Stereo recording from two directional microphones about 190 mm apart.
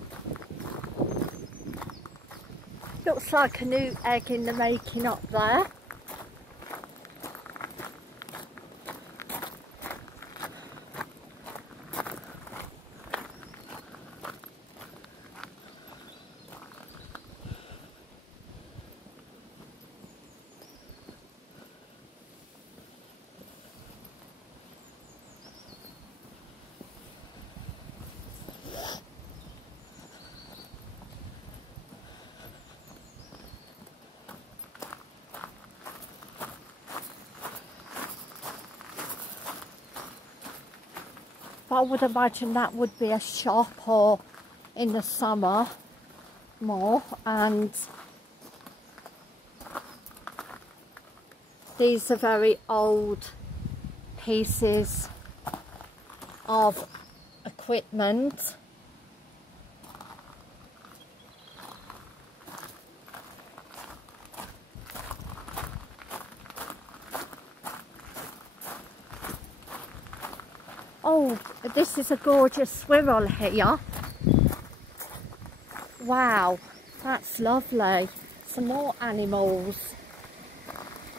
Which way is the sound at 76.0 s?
10° right (ahead or behind).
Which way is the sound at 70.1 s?
5° left (ahead or behind).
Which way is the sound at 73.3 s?
10° right (ahead or behind).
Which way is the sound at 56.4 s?
20° left (ahead or behind).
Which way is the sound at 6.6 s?
15° left (ahead or behind).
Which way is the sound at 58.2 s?
10° left (ahead or behind).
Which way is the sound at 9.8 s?
15° left (ahead or behind).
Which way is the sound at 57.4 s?
30° left (ahead or behind).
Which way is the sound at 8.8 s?
10° left (ahead or behind).